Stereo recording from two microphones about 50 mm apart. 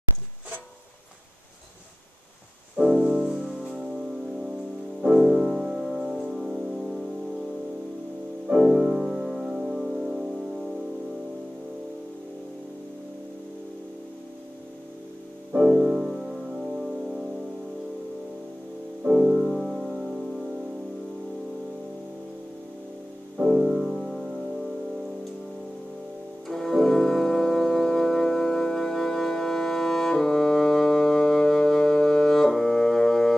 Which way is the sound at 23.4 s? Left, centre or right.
Centre.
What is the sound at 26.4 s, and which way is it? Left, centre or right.
Music, centre.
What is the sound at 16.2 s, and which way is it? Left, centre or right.
Music, centre.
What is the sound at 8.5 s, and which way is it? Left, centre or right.
Music, centre.